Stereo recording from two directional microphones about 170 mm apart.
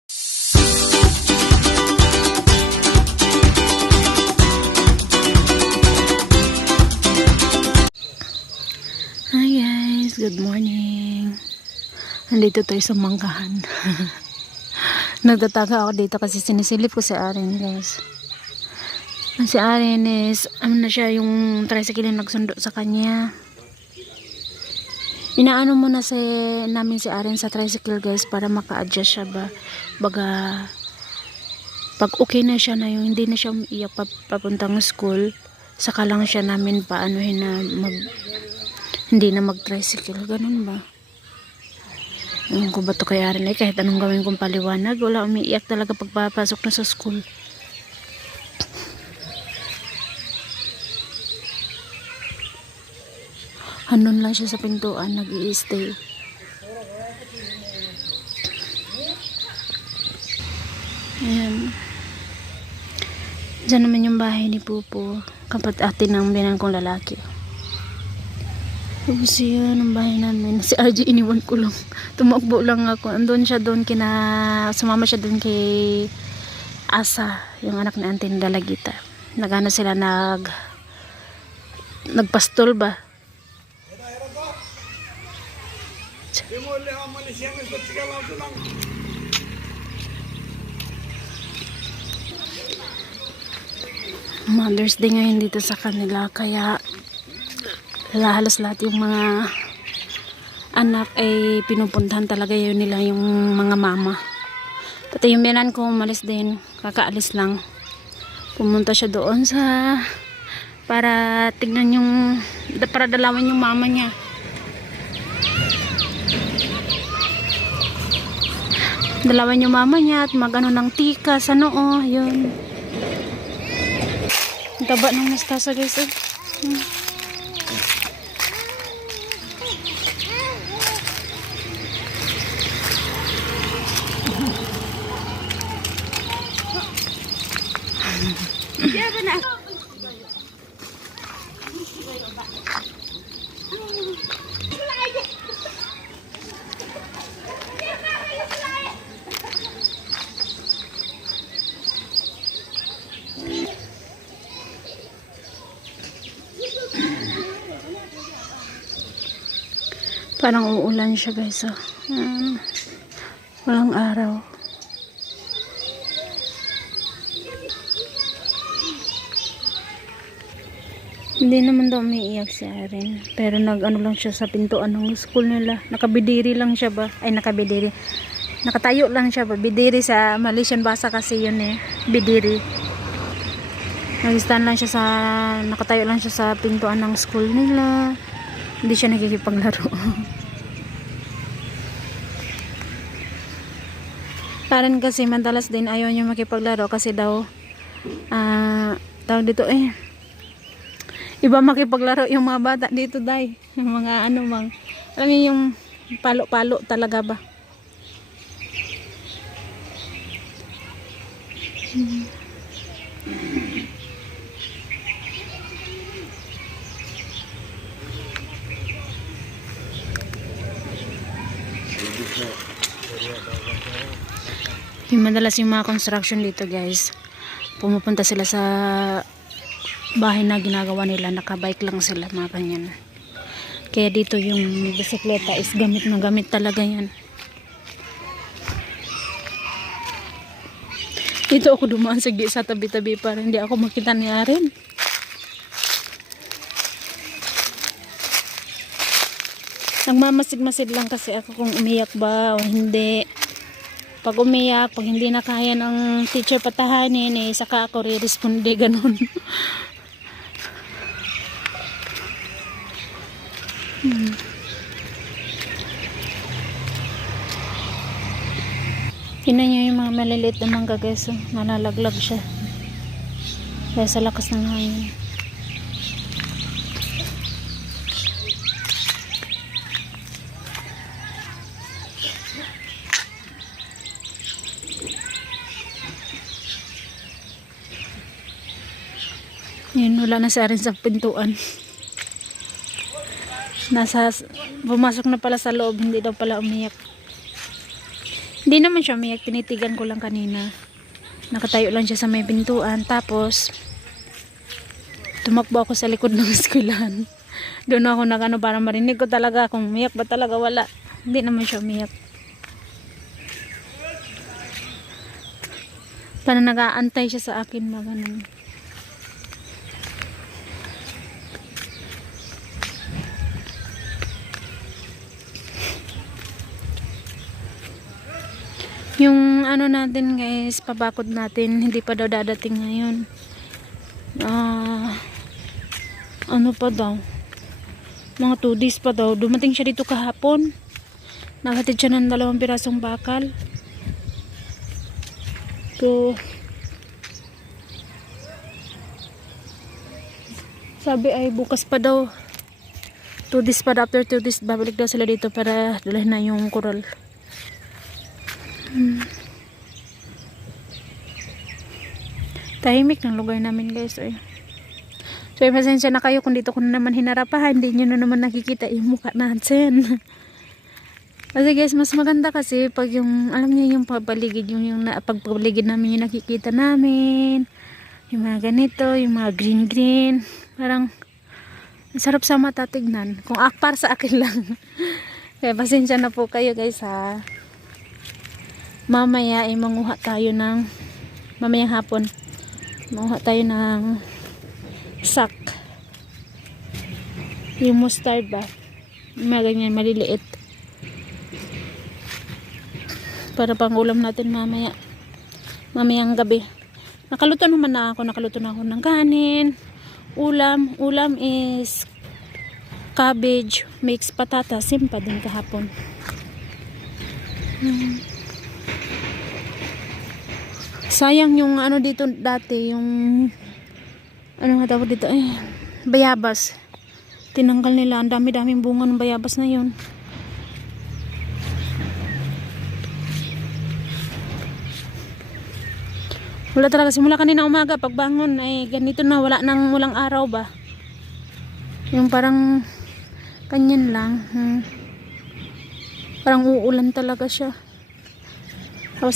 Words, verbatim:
Hi guys, good morning. Nandito tayo sa manggahan. Nagtataga ako dito kasi sinisilip ko si Aren guys. Si Aren is ano na siya, yung tricycle yung nagsundo sa kanya. Inaano muna si, namin si Aren sa tricycle guys para maka-adjust siya ba. Baga pag okay na siya na yung hindi na siya umiiyak papuntang school, saka lang siya namin paanuhin na mag hindi na mag-tricycle, ganun ba? Ewan ko ba ito kaya rin eh, kahit anong gawin kong paliwanag, wala umiiyak talaga pagpapasok na sa school. Andun lang siya sa pintuan, nag-i-stay. Ayan. Diyan naman yung bahay ni Pupo, kapat atin ng binang kong lalaki. Tapos yun ang bahay namin. Si R J iniwan ko lang. Tumakbo lang ako. Andun siya doon kina... Sumama siya doon kay Asa, yung anak ni Auntie Dalagita. Nagano sila nag... Nagpastol ba? Mother's Day ngayon dito sa kanila. Kaya... halos lahat yung mga anak ay pinupuntahan talaga yun nila yung mga mama. Pati yung binan ko umalis din, kakaalis lang. Pumunta siya doon sa para tignan yung para dalawan yung mama niya. Dalawan yung mama niya at magano ng tika sa noo, yun. Taba ng mustasa guys. Eh. Hmm. Parang uulan siya guys, oh. Hmm. Walang araw. Hindi naman daw umiiyak si Aren, pero nag ano lang siya sa pintuan ng school nila. Nakabidiri lang siya ba? Ay nakabidiri. Nakatayo lang siya ba? Bidiri sa Malaysian basa kasi yun eh. Bidiri. Nag-stand lang siya sa nakatayo lang siya sa pintuan ng school nila. Hindi siya nakikipaglaro. Parang kasi madalas din ayaw niya makipaglaro kasi daw ah uh, tawag dito eh iba makipaglaro yung mga bata dito day. Yung mga ano mang alam niyo yung palo-palo talaga ba. Hmm. Yung madalas yung mga construction dito guys, pumupunta sila sa bahay na ginagawa nila, nakabike lang sila mga ganyan. Kaya dito yung bisikleta is gamit na gamit talaga yan. Dito ako dumaan sa, sa tabi-tabi para hindi ako makita ni Aren. Nagmamasid-masid lang kasi ako kung umiyak ba o hindi. Pag umiyak, pag hindi na kaya ng teacher patahanin, eh, saka ako re-responde, ganun. hmm. Tingnan nyo yung mga maliliit na mangga guys, oh. Nalalaglag siya dahil sa lakas ng hangin. Yun, wala na si Aren sa pintuan. Nasa, pumasok na pala sa loob, hindi daw pala umiyak. Hindi naman siya umiyak, tinitigan ko lang kanina. Nakatayo lang siya sa may pintuan. Tapos, tumakbo ako sa likod ng eskwelahan. Doon ako nagano para marinig ko talaga kung umiyak ba talaga, wala. Hindi naman siya umiyak. Para nag-aantay siya sa akin na ganun. Yung ano natin guys, pabakod natin, hindi pa daw dadating ngayon. Ah, uh, ano pa daw? Mga two days pa daw. Dumating siya dito kahapon. Naghatid siya ng dalawang pirasong bakal. So, sabi ay bukas pa daw. two days pa daw. After two days, babalik daw sila dito para dalhin na yung coral. Hmm. Tahimik ng lugar namin guys. Ay. So, pasensya na kayo kung dito ko na naman hinarapahan. Hindi nyo na naman nakikita yung mukha natin. Kasi guys, mas maganda kasi pag yung, alam niyo yung papaligid, yung, yung pagpapaligid namin yung nakikita namin. Yung mga ganito, yung mga green green. Parang, sarap sa mata tignan. Kung akpar sa akin lang. Kaya pasensya na po kayo guys ha. Mamaya ay manguha tayo ng mamayang hapon manguha tayo ng sak, yung mustard ba, mga ganyan maliliit para pang ulam natin mamaya mamayang gabi. Nakaluto naman na ako nakaluto na ako ng kanin, ulam ulam is cabbage mixed patata, simpa din kahapon. hmm. Sayang yung ano dito dati, yung ano nga tawag dito, eh, bayabas. Tinanggal nila, ang dami-daming bunga ng bayabas na yun. Wala talaga, simula kanina umaga, pagbangon, ay ganito na, wala nang walang araw ba. Yung parang, kanyan lang. Hmm. Parang uulan talaga siya.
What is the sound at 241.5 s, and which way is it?
Speech, 25° left (ahead or behind).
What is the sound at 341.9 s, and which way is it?
Speech, 30° left (ahead or behind).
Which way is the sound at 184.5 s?
15° left (ahead or behind).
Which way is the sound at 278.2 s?
60° left (ahead or behind).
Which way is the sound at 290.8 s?
15° left (ahead or behind).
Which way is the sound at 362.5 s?
15° left (ahead or behind).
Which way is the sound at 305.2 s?
30° left (ahead or behind).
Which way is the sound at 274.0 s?
10° left (ahead or behind).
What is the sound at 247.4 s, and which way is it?
Crumpling, 10° left (ahead or behind).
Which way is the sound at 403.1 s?
30° left (ahead or behind).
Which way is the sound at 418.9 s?
85° left.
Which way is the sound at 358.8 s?
15° left (ahead or behind).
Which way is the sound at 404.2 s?
30° left (ahead or behind).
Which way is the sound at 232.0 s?
20° left (ahead or behind).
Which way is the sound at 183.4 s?
25° right (ahead or behind).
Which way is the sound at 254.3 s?
35° left (ahead or behind).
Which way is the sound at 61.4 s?
15° right (ahead or behind).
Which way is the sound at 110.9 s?
5° left (ahead or behind).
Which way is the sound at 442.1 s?
20° left (ahead or behind).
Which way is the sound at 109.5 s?
5° left (ahead or behind).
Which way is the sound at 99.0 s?
15° left (ahead or behind).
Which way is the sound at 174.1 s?
10° left (ahead or behind).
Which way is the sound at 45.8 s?
5° right (ahead or behind).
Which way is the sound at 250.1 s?
40° left (ahead or behind).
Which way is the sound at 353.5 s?
15° left (ahead or behind).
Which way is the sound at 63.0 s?
15° left (ahead or behind).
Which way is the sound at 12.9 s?
5° right (ahead or behind).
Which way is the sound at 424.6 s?
55° left (ahead or behind).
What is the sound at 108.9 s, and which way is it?
Speech, 35° left (ahead or behind).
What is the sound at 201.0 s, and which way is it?
Speech, 5° left (ahead or behind).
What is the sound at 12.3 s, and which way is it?
Speech, 15° left (ahead or behind).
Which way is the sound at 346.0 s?
45° left (ahead or behind).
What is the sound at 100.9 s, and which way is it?
Speech, 30° left (ahead or behind).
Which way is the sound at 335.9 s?
10° left (ahead or behind).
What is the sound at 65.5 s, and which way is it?
Speech, 15° left (ahead or behind).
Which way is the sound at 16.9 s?
10° left (ahead or behind).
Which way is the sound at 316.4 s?
15° left (ahead or behind).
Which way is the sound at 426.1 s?
20° left (ahead or behind).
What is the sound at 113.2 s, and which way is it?
Speech, 25° left (ahead or behind).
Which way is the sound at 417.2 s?
50° left (ahead or behind).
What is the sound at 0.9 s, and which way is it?
Music, centre (ahead or behind).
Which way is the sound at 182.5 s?
35° left (ahead or behind).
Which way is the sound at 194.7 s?
25° left (ahead or behind).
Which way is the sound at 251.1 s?
30° left (ahead or behind).